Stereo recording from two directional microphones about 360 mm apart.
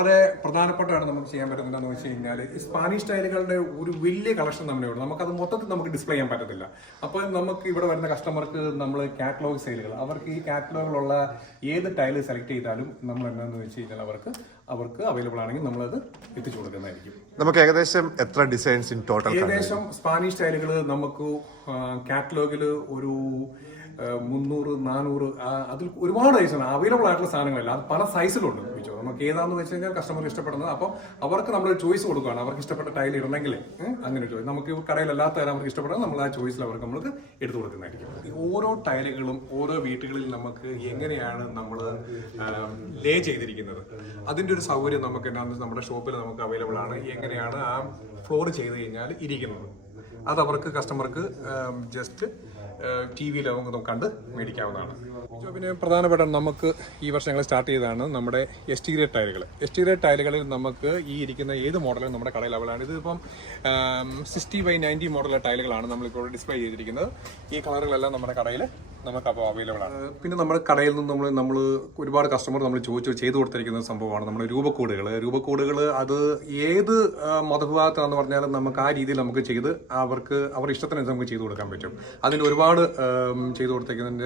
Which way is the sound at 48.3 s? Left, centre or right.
Centre.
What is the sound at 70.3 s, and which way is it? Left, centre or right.
A man's voice, centre.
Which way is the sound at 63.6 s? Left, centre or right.
Centre.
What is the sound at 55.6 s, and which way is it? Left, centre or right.
Speech, centre.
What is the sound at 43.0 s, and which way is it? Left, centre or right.
A man's voice, centre.